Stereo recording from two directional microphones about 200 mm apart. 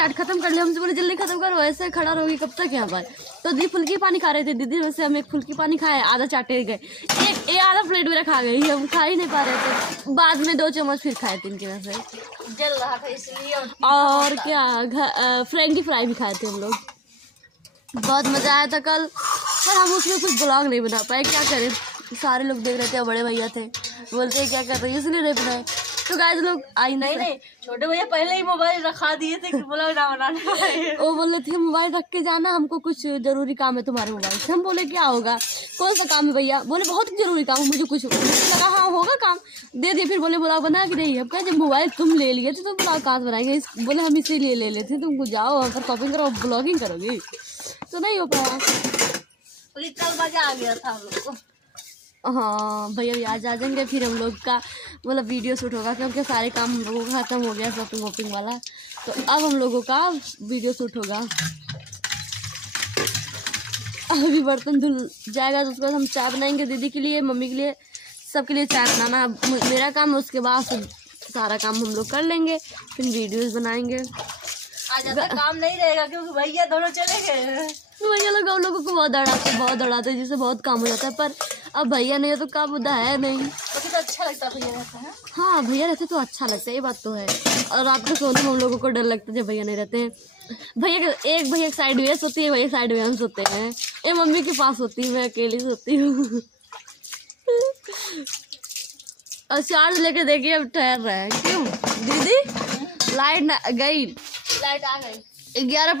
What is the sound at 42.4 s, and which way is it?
Speech, 20° right (ahead or behind).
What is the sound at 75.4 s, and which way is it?
A woman's voice, 15° left (ahead or behind).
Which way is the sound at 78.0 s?
25° right (ahead or behind).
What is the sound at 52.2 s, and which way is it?
Speech, 20° right (ahead or behind).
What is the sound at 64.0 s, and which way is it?
Speech, 25° right (ahead or behind).